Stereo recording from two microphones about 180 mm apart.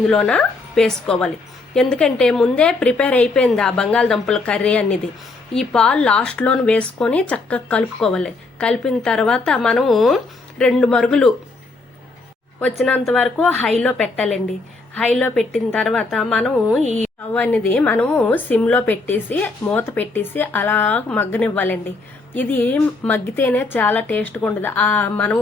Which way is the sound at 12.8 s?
5° left (ahead or behind).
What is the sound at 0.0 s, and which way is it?
Speech, 5° left (ahead or behind).